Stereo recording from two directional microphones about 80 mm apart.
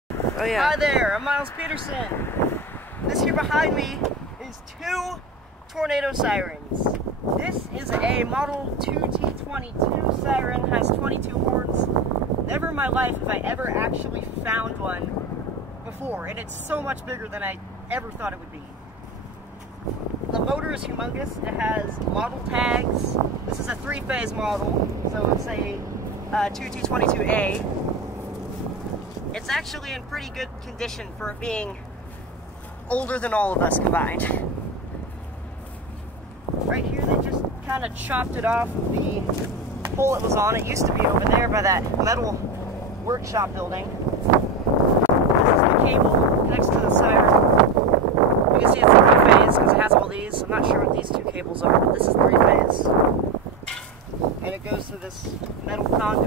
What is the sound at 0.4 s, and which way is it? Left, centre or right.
Speech, centre.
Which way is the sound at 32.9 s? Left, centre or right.
Centre.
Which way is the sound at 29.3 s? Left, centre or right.
Centre.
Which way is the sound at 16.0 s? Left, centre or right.
Right.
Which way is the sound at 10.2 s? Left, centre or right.
Centre.